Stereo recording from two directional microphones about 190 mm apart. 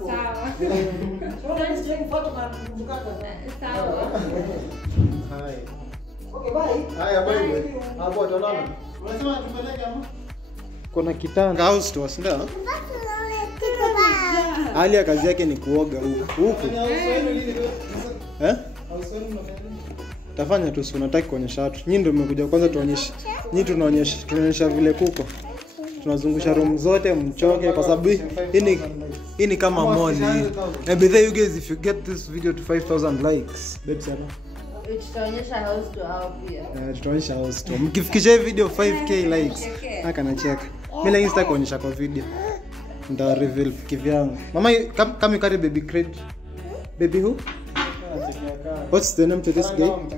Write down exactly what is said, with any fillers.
Ciao. Soalnya dia foto kan buka kan. Ciao. Hai. Oke, bye. Haya, bye. Hapo tunaona. Unasema tupeleke ama? Kuna kitanda. House tu, si ndio? Ali ya kazi yake ni kuoga huko. Huko. Eh? Tafanya tu, unataka kuonyesha watu. Nyinyi ndio mmekuja kwanza tuonyeshe. Nyinyi tunaonyesha, tunaonyesha vile kuko. Tunazungusha room zote mchoke kwa sababu hii ni hii ni kama mall. And be there you guys, if you get this video to five thousand likes, babe sana. Tutaonyesha house to hao pia. Eh, tutaonyesha house to. Mkifikisha video five K likes, haka na cheka. Mimi leo insta kuonyesha kwa video. Nda reveal kivyangu. Mama, come come you carry baby crate. Baby who? What's the name to this guy?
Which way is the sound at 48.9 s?
15° right (ahead or behind).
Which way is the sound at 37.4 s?
Centre (ahead or behind).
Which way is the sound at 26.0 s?
Centre (ahead or behind).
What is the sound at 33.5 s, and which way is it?
Music, 40° right (ahead or behind).